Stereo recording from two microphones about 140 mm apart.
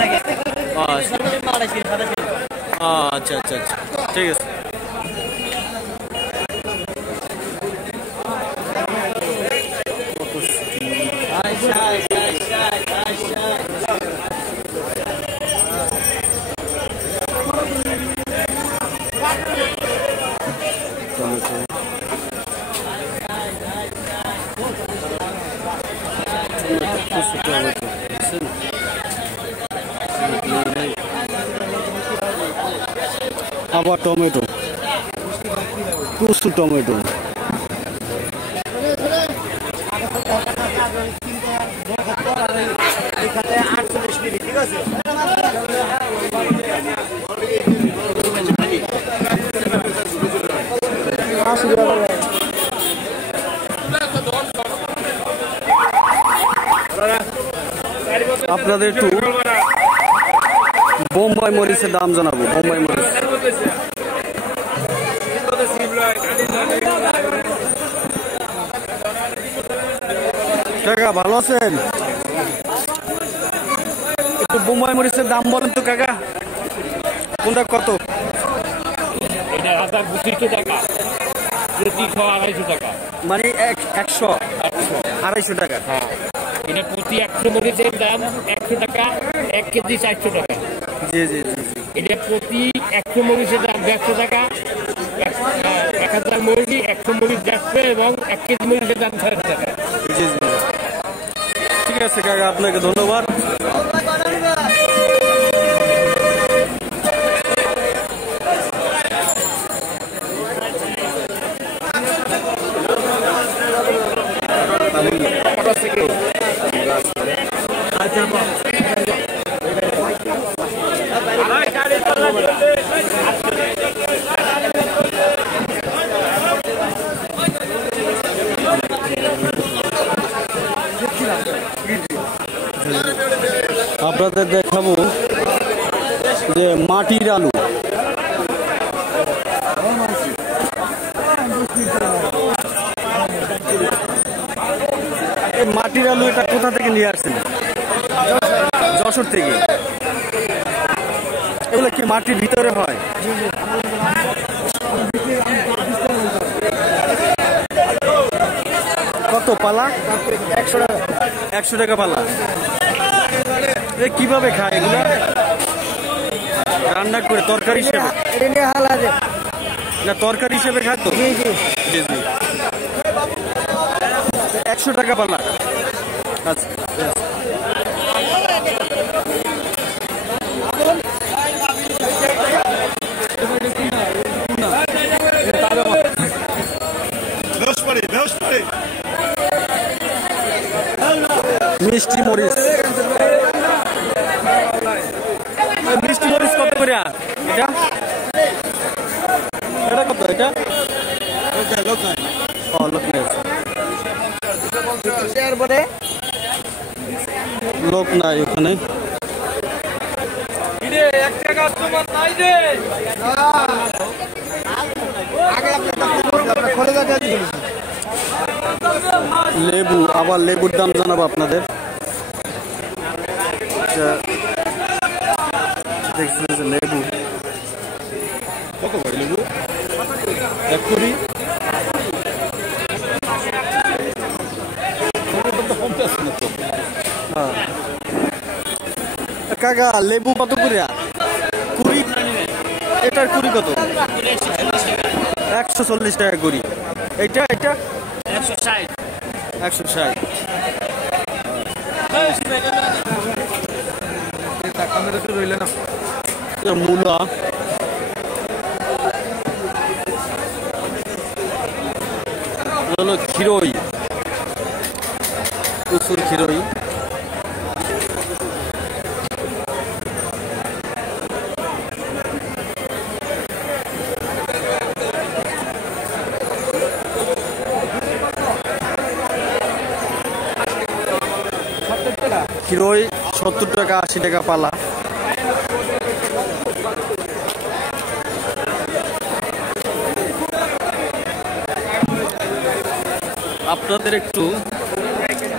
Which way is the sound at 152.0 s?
15° right (ahead or behind).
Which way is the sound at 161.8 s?
5° right (ahead or behind).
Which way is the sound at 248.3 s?
15° right (ahead or behind).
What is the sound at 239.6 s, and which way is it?
Speech, 30° right (ahead or behind).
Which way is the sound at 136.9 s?
30° right (ahead or behind).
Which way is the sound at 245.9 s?
20° right (ahead or behind).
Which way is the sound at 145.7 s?
20° right (ahead or behind).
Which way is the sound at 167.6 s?
10° right (ahead or behind).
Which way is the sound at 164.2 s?
15° right (ahead or behind).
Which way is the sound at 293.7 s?
10° right (ahead or behind).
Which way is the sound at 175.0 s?
5° right (ahead or behind).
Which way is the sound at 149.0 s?
15° right (ahead or behind).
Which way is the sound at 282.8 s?
20° right (ahead or behind).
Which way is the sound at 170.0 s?
15° right (ahead or behind).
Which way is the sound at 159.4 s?
15° right (ahead or behind).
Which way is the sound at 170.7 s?
Centre (ahead or behind).